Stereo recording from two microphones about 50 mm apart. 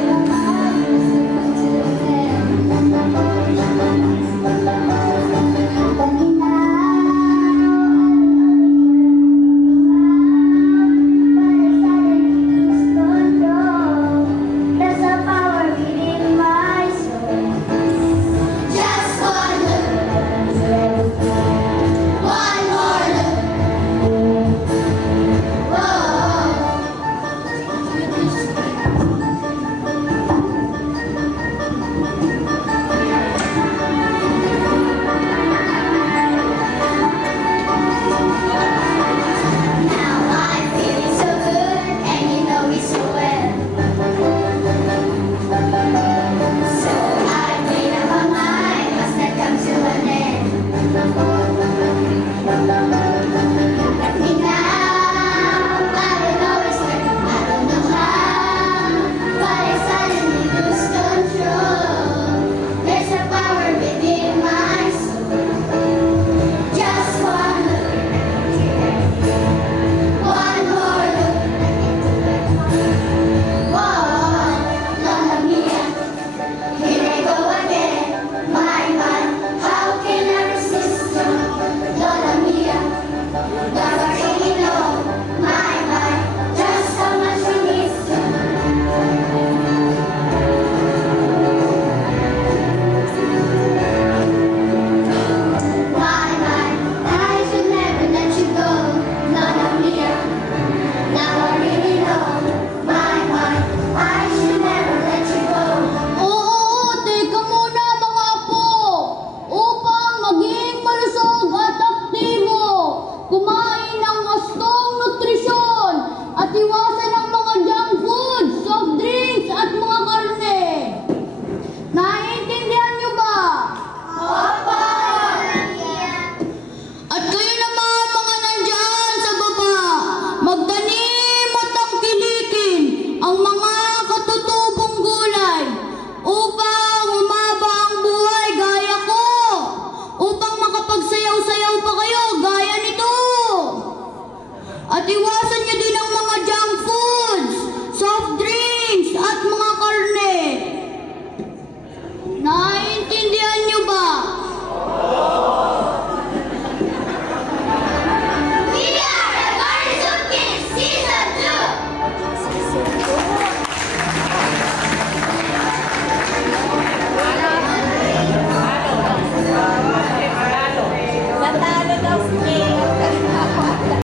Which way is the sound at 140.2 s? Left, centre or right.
Left.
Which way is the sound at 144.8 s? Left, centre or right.
Left.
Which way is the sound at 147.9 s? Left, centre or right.
Left.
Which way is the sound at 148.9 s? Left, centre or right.
Centre.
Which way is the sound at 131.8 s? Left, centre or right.
Left.